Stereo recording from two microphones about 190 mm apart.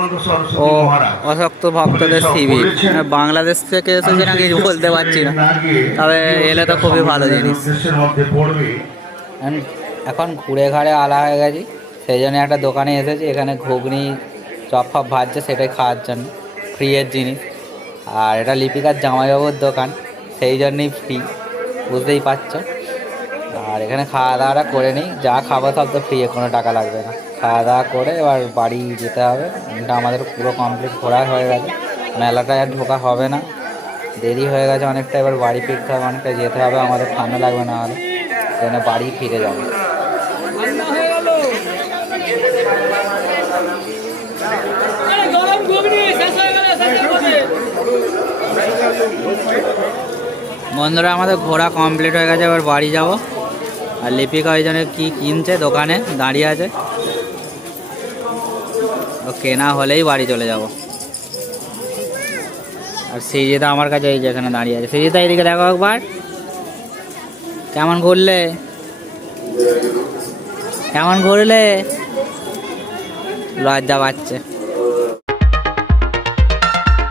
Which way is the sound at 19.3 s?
Centre (ahead or behind).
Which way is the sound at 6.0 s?
10° left (ahead or behind).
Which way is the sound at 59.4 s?
5° left (ahead or behind).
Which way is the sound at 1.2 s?
10° left (ahead or behind).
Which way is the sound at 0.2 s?
40° left (ahead or behind).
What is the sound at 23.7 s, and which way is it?
A man's voice, centre (ahead or behind).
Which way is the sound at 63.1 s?
Centre (ahead or behind).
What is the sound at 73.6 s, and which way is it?
Speech, 5° left (ahead or behind).